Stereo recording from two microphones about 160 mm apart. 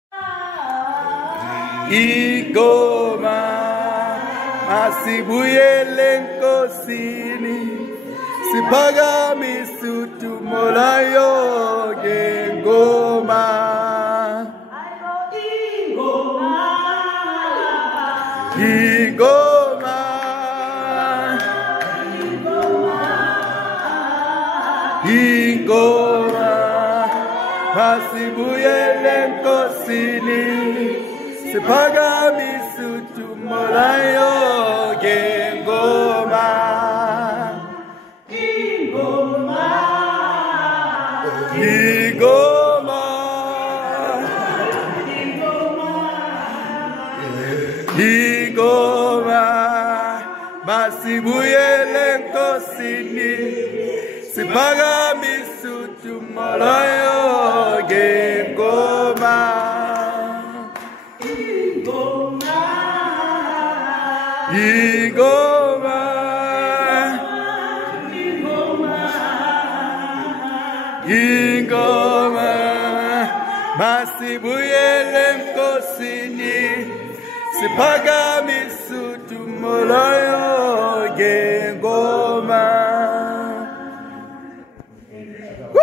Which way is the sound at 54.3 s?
5° right (ahead or behind).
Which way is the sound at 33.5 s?
15° right (ahead or behind).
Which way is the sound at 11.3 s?
20° right (ahead or behind).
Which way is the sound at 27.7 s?
Centre (ahead or behind).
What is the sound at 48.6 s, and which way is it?
Music, centre (ahead or behind).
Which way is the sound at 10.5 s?
20° right (ahead or behind).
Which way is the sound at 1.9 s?
Centre (ahead or behind).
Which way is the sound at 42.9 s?
20° left (ahead or behind).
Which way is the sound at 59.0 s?
Centre (ahead or behind).